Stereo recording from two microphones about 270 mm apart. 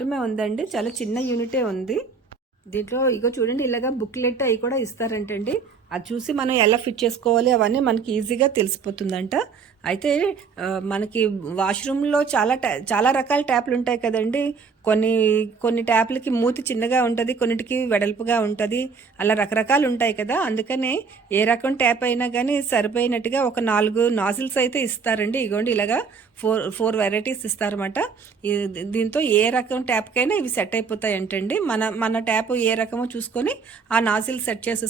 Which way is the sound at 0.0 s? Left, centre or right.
Centre.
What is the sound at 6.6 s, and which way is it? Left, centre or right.
Speech, centre.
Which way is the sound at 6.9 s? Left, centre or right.
Centre.